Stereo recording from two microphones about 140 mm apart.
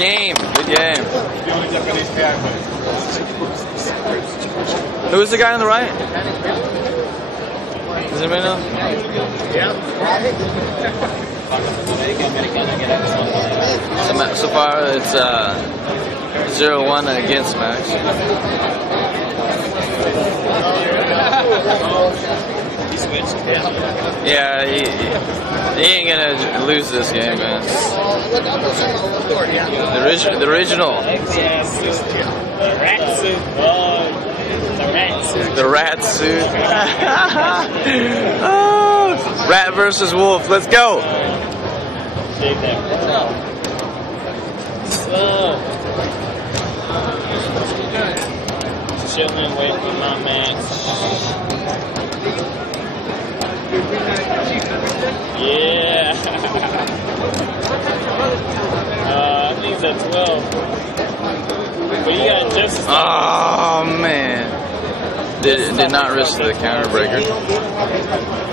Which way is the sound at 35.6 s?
5° right (ahead or behind).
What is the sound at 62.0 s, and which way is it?
Speech, 50° left (ahead or behind).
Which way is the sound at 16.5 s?
10° right (ahead or behind).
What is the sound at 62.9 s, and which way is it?
Speech, 5° right (ahead or behind).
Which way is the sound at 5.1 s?
10° right (ahead or behind).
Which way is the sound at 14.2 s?
5° right (ahead or behind).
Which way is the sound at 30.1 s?
10° right (ahead or behind).